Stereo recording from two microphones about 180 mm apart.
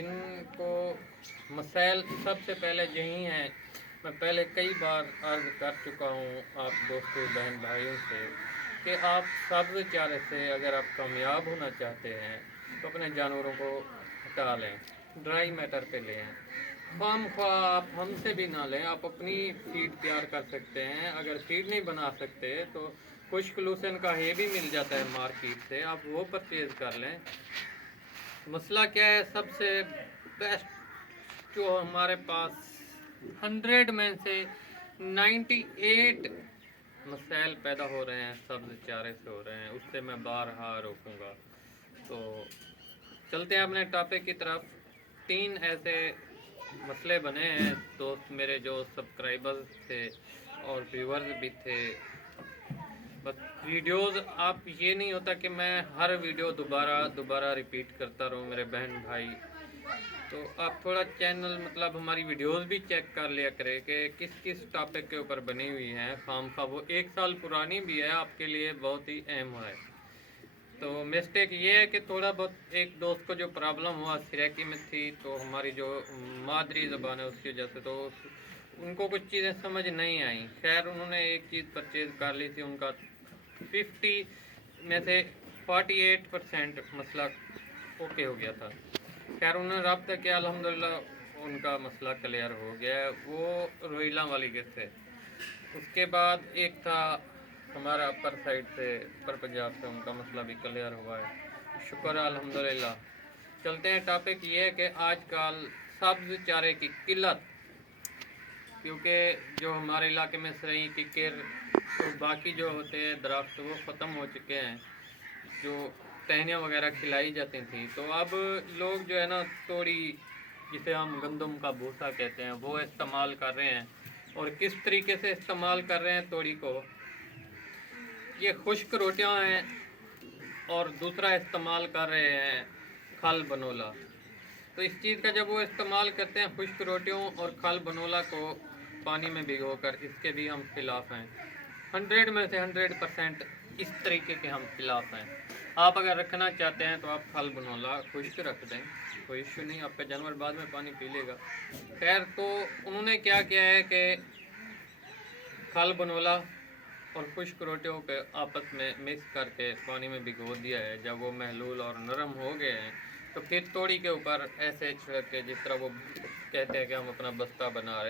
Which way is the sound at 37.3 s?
15° left (ahead or behind).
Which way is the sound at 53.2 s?
15° left (ahead or behind).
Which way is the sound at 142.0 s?
90° left.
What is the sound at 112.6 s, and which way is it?
Speech, 20° left (ahead or behind).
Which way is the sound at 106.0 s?
20° left (ahead or behind).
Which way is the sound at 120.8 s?
10° left (ahead or behind).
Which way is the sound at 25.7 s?
15° left (ahead or behind).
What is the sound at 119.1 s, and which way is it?
A man's voice, 10° left (ahead or behind).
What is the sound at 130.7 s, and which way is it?
Speech, 30° left (ahead or behind).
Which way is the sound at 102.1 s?
10° left (ahead or behind).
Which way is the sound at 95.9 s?
15° left (ahead or behind).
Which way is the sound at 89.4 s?
15° left (ahead or behind).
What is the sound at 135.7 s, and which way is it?
Speech, 90° left.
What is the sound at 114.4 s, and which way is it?
A man's voice, 15° left (ahead or behind).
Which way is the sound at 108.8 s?
20° left (ahead or behind).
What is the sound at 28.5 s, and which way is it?
Speech, 20° left (ahead or behind).